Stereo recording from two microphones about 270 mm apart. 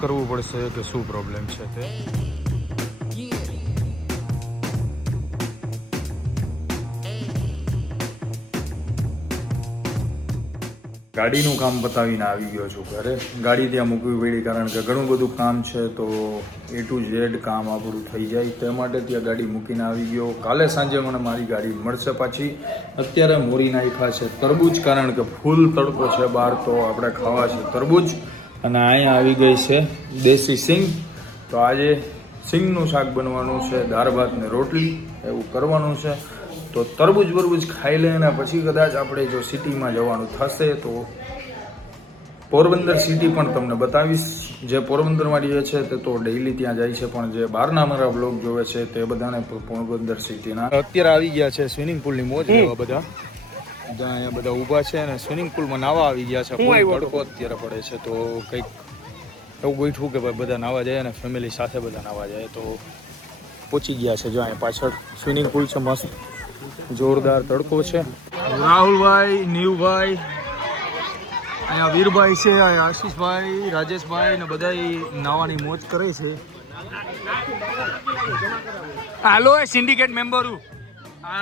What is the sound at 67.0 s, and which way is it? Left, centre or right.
Speech, centre.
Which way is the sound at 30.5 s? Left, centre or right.
Centre.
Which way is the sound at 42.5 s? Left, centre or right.
Centre.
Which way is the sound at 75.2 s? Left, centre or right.
Centre.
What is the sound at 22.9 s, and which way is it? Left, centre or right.
A man's voice, centre.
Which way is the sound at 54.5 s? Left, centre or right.
Centre.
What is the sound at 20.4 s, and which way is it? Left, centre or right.
A man's voice, centre.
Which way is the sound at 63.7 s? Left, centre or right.
Centre.